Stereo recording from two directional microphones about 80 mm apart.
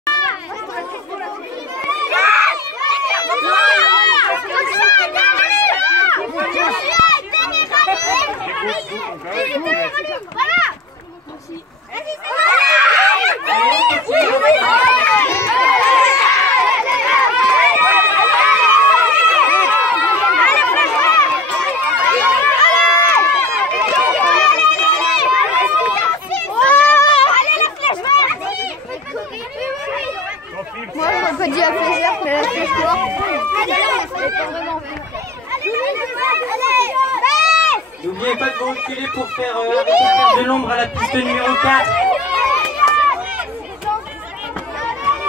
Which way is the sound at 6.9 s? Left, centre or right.
Left.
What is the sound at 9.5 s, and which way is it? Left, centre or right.
Speech, left.